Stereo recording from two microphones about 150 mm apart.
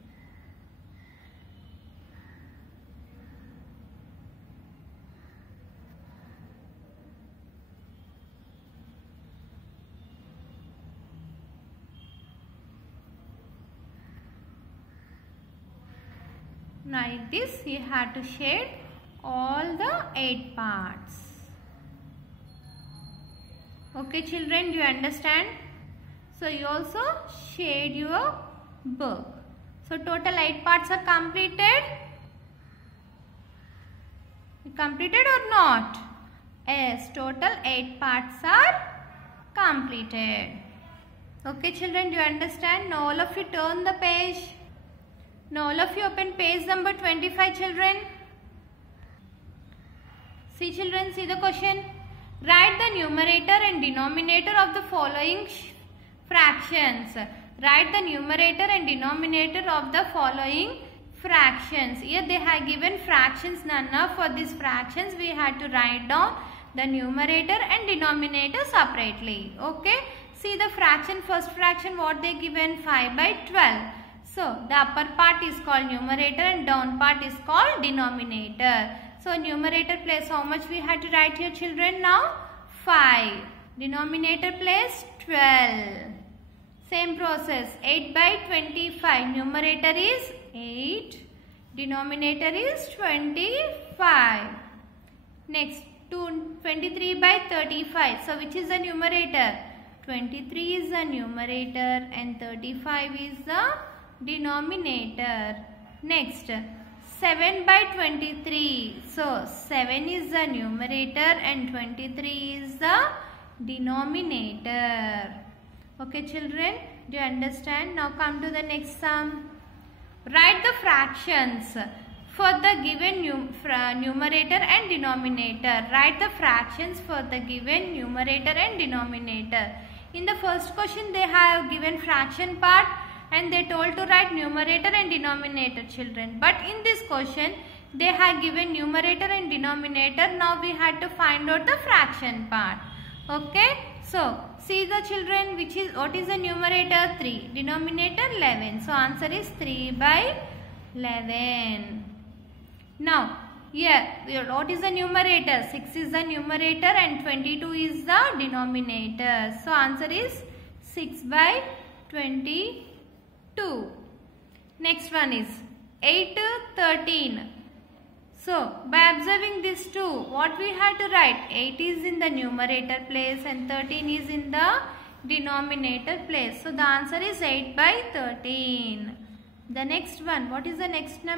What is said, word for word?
Like this, you have to shade all the eight parts. Okay children, do you understand? So you also shade your book. So total eight parts are completed. Completed or not? Yes, total eight parts are completed. Okay children, do you understand? Now all of you turn the page. Now all of you open page number twenty-five children. See children, see the question. Write the numerator and denominator of the following fractions. Write the numerator and denominator of the following fractions. Here they have given fractions. None for these fractions we had to write down the numerator and denominator separately. Okay. See the fraction, first fraction what they given, five by twelve. So, the upper part is called numerator and down part is called denominator. So, numerator place how much we had to write here children now? five. Denominator place twelve. Same process, eight by twenty-five. Numerator is eight. Denominator is twenty-five. Next, twenty-three by thirty-five. So, which is the numerator? twenty-three is the numerator and thirty-five is the denominator. Next, seven by twenty-three. So, seven is the numerator and twenty-three is the denominator. Okay children, do you understand? Now come to the next sum. Write the fractions for the given num numerator and denominator. Write the fractions for the given numerator and denominator. In the first question they have given fraction part and they told to write numerator and denominator children. But in this question they have given numerator and denominator. Now we had to find out the fraction part. Okay. So see the children, which is what is the numerator? three. Denominator eleven. So answer is three by eleven. Now here what is the numerator? six is the numerator and twenty-two is the denominator. So answer is six by twenty-two. Next one is eight, thirteen. So by observing this two, what we had to write? eight is in the numerator place and thirteen is in the denominator place. So the answer is eight by thirteen. The next one, what is the next number?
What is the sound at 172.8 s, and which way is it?
A woman's voice, 35° left (ahead or behind).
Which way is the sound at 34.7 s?
25° left (ahead or behind).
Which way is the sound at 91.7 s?
35° left (ahead or behind).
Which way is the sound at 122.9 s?
30° left (ahead or behind).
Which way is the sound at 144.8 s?
35° left (ahead or behind).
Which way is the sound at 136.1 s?
25° left (ahead or behind).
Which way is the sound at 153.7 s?
35° left (ahead or behind).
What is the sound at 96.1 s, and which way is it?
A woman's voice, 25° left (ahead or behind).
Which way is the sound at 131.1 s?
35° left (ahead or behind).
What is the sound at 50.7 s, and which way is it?
A woman's voice, 25° left (ahead or behind).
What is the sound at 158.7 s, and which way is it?
A woman's voice, 30° left (ahead or behind).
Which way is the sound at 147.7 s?
35° left (ahead or behind).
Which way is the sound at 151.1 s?
35° left (ahead or behind).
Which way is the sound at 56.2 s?
35° left (ahead or behind).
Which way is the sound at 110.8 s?
35° left (ahead or behind).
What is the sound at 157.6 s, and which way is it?
A woman's voice, 20° left (ahead or behind).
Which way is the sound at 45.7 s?
25° left (ahead or behind).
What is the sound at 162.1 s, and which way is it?
A woman's voice, 30° left (ahead or behind).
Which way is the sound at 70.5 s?
30° left (ahead or behind).